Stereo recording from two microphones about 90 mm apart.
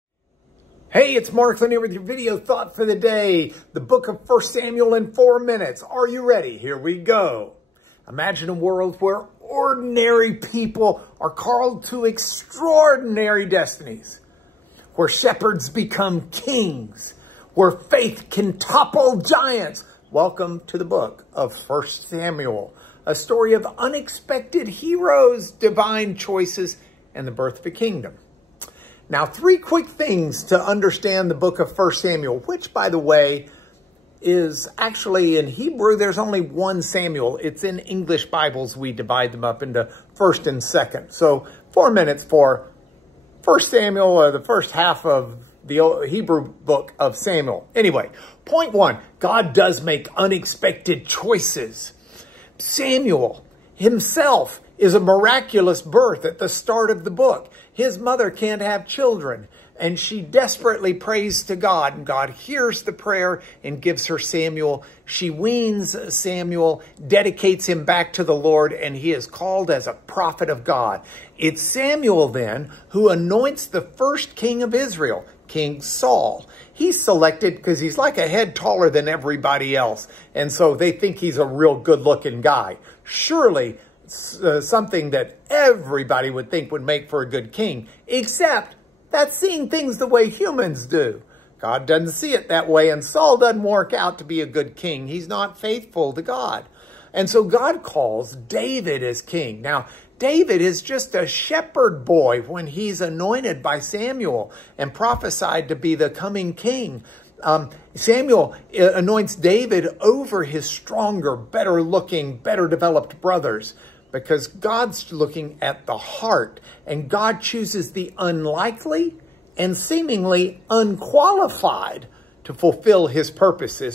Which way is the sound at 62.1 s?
15° left (ahead or behind).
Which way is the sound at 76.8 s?
25° left (ahead or behind).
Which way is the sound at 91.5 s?
10° left (ahead or behind).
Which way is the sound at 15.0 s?
30° left (ahead or behind).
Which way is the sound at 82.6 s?
25° left (ahead or behind).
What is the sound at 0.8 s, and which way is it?
A man's voice, 20° left (ahead or behind).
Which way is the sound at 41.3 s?
20° left (ahead or behind).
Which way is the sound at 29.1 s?
25° left (ahead or behind).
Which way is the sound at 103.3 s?
15° left (ahead or behind).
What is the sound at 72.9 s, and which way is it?
Speech, 5° left (ahead or behind).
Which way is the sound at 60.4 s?
10° left (ahead or behind).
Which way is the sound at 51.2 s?
10° left (ahead or behind).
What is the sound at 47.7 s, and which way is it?
Speech, 10° left (ahead or behind).